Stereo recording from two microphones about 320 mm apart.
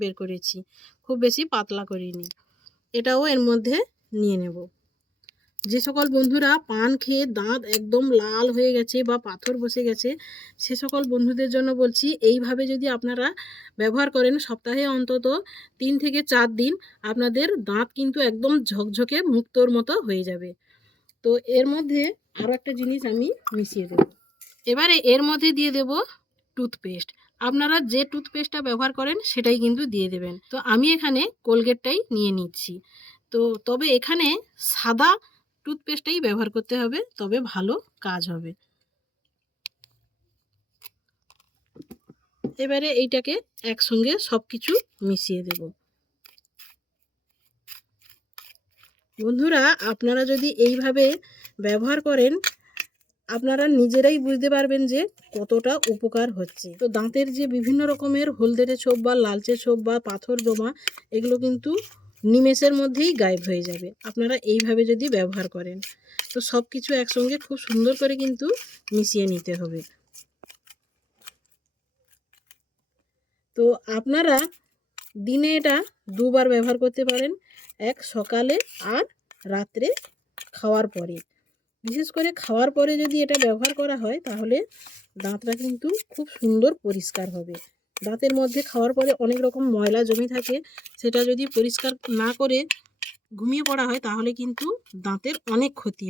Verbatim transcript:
বের করেছি, খুব বেশি পাতলা করিনি। এটাও এর মধ্যে নিয়ে নেব। যে সকল বন্ধুরা পান খেয়ে দাঁত একদম লাল হয়ে গেছে বা পাথর বসে গেছে, সে সকল বন্ধুদের জন্য বলছি, এইভাবে যদি আপনারা ব্যবহার করেন সপ্তাহে অন্তত তিন থেকে চার দিন, আপনাদের দাঁত কিন্তু একদম ঝকঝকে মুক্তোর মতো হয়ে যাবে। তো এর মধ্যে আরও একটা জিনিস আমি মিশিয়ে দেব। এবারে এর মধ্যে দিয়ে দেব টুথপেস্ট। আপনারা যে টুথপেস্টটা ব্যবহার করেন সেটাই কিন্তু দিয়ে দেবেন। তো আমি এখানে কোলগেটটাই নিয়ে নিচ্ছি। তো তবে এখানে সাদা টুথপেস্টটাই ব্যবহার করতে হবে, তবে ভালো কাজ হবে। এবারে এইটাকে একসঙ্গে সব কিছু মিশিয়ে দেব। বন্ধুরা আপনারা যদি এইভাবে ব্যবহার করেন, আপনারা নিজেরাই বুঝতে পারবেন যে কতটা উপকার হচ্ছে। তো দাঁতের যে বিভিন্ন রকমের হলদেটে ছোপ বা লালচে ছোপ বা পাথর জমা, এগুলো কিন্তু নিমেষের মধ্যেই গায়েব হয়ে যাবে আপনারা এইভাবে যদি ব্যবহার করেন। তো সব কিছু একসঙ্গে খুব সুন্দর করে কিন্তু মিশিয়ে নিতে হবে। তো আপনারা দিনে এটা দুবার ব্যবহার করতে পারেন, এক সকালে আর রাত্রে খাওয়ার পরে। বিশেষ করে খাওয়ার পরে যদি এটা ব্যবহার করা হয় তাহলে দাঁতটা কিন্তু খুব সুন্দর পরিষ্কার হবে। দাঁতের মধ্যে খাওয়ার পরে অনেক রকম ময়লা জমে থাকে, সেটা যদি পরিষ্কার না করে ঘুমিয়ে পড়া হয় তাহলে কিন্তু দাঁতের অনেক ক্ষতি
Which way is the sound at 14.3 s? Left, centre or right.
Centre.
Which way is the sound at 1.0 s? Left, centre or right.
Centre.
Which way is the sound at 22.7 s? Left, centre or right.
Centre.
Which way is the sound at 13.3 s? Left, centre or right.
Right.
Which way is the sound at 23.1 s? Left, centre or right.
Left.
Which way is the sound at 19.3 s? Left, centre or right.
Right.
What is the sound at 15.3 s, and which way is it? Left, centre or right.
Speech, right.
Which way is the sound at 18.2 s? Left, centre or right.
Right.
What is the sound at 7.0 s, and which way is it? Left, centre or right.
Speech, centre.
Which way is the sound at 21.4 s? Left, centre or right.
Centre.